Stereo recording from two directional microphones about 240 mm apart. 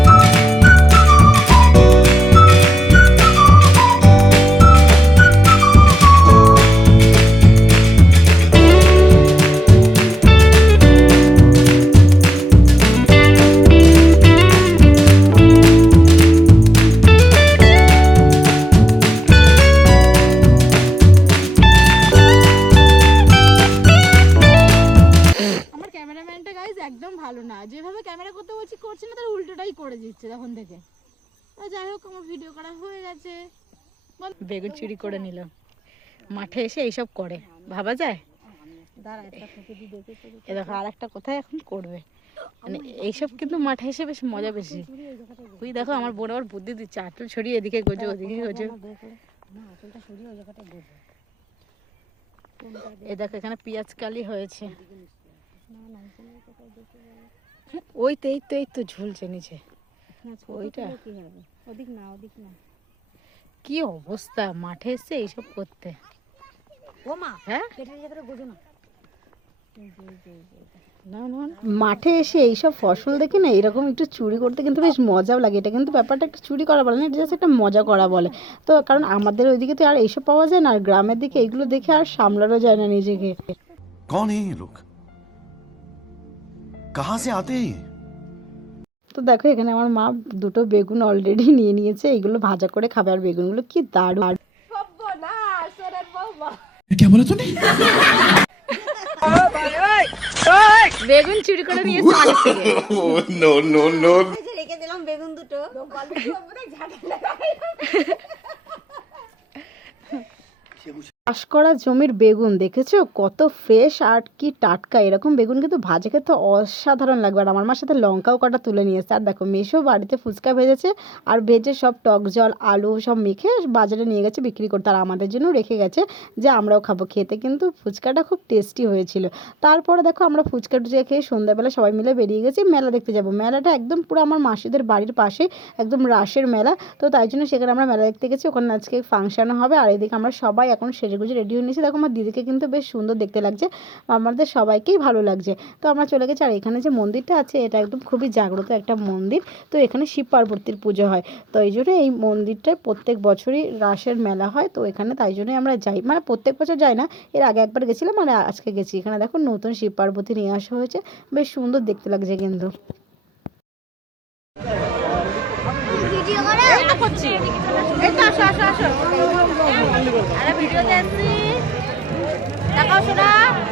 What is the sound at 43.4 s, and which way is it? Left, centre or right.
Speech, centre.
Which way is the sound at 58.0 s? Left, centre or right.
Centre.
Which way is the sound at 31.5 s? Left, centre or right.
Centre.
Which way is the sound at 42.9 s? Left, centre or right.
Centre.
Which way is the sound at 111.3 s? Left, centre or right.
Centre.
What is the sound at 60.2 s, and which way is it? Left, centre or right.
Speech, right.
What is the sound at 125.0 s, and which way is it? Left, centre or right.
A woman's voice, centre.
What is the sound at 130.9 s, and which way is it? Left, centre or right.
Speech, centre.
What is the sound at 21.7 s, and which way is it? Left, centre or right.
Music, centre.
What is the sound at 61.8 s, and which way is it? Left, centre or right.
Speech, right.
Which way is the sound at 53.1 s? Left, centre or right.
Centre.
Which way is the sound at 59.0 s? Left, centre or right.
Right.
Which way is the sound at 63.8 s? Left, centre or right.
Right.